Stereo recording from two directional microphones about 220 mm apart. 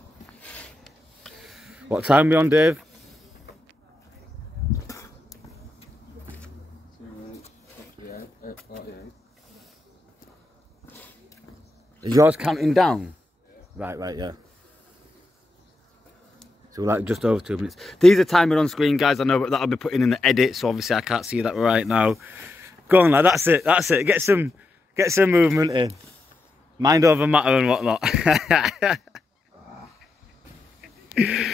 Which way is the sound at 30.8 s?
5° right (ahead or behind).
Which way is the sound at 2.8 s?
Centre (ahead or behind).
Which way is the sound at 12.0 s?
20° right (ahead or behind).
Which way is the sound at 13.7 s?
15° right (ahead or behind).